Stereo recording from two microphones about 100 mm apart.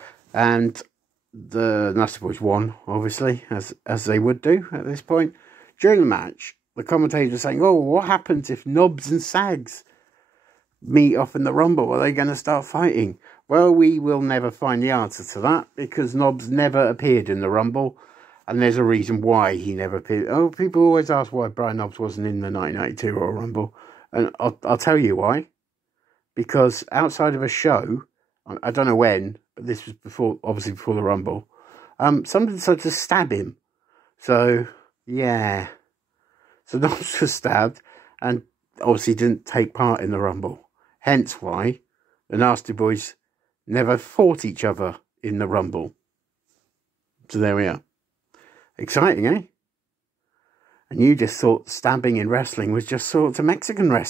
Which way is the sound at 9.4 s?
20° left (ahead or behind).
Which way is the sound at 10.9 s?
20° left (ahead or behind).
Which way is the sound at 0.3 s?
5° left (ahead or behind).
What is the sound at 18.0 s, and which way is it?
Speech, 15° left (ahead or behind).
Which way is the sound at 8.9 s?
10° left (ahead or behind).